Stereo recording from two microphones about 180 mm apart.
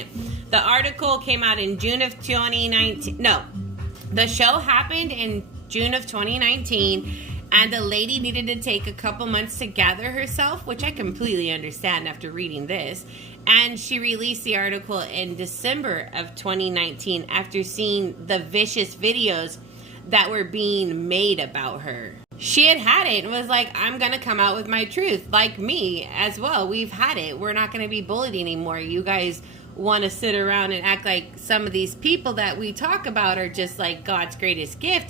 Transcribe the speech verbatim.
The article came out in June of twenty nineteen. No, the show happened in June of twenty nineteen. And the lady needed to take a couple months to gather herself, which I completely understand after reading this. And she released the article in December of twenty nineteen after seeing the vicious videos that were being made about her. She had had it and was like, I'm going to come out with my truth. Like me as well. We've had it. We're not going to be bullied anymore. You guys want to sit around and act like some of these people that we talk about are just like God's greatest gift.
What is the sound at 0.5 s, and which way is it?
A woman's voice, 35° right (ahead or behind).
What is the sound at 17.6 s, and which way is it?
A woman's voice, 40° right (ahead or behind).